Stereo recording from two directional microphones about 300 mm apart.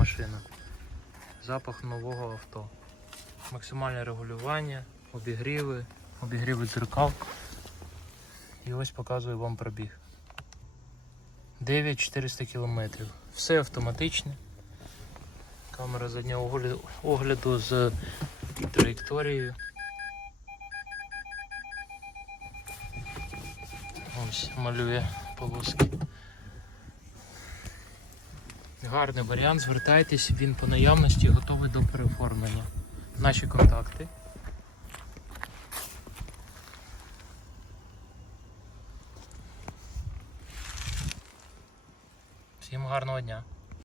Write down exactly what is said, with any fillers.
машина. Запах нового авто. Максимальне регулювання, обігріви, обігріви дзеркал. І ось показую вам пробіг. дев'ять тисяч чотириста кілометрів. Все автоматичне. Камера заднього огляду з траєкторією. Ось малює полоски. Гарний варіант, звертайтесь, він по наявності готовий до переоформлення. Наші контакти. Всім гарного дня!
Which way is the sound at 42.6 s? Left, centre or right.
Centre.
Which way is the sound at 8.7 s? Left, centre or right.
Centre.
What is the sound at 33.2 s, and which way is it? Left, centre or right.
Speech, centre.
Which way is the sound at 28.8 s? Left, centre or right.
Centre.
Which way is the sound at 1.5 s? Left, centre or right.
Centre.